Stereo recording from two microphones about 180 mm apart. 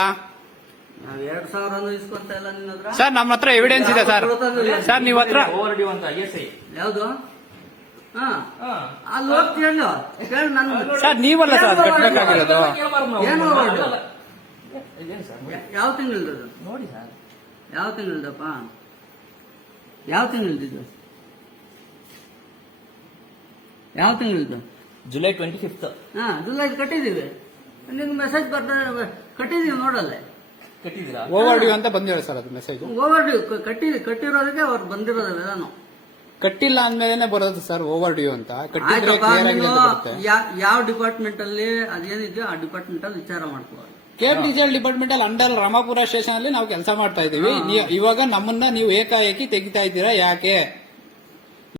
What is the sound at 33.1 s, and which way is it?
Speech, 10° left (ahead or behind).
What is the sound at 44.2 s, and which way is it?
Speech, 30° left (ahead or behind).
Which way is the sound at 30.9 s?
15° left (ahead or behind).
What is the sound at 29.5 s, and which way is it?
A man's voice, centre (ahead or behind).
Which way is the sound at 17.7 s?
Centre (ahead or behind).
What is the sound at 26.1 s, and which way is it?
Speech, 15° left (ahead or behind).